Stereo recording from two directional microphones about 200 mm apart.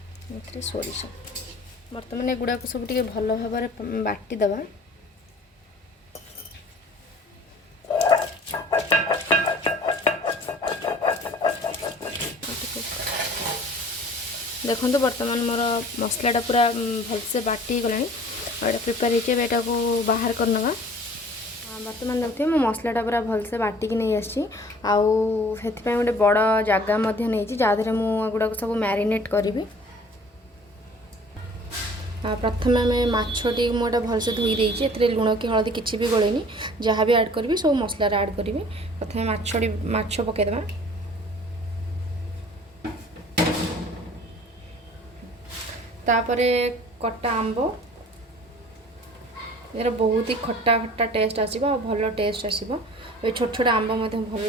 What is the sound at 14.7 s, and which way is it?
Sizzle, 20° left (ahead or behind).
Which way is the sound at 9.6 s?
20° left (ahead or behind).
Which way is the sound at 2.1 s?
45° left (ahead or behind).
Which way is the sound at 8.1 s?
20° left (ahead or behind).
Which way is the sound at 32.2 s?
25° right (ahead or behind).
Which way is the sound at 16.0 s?
35° left (ahead or behind).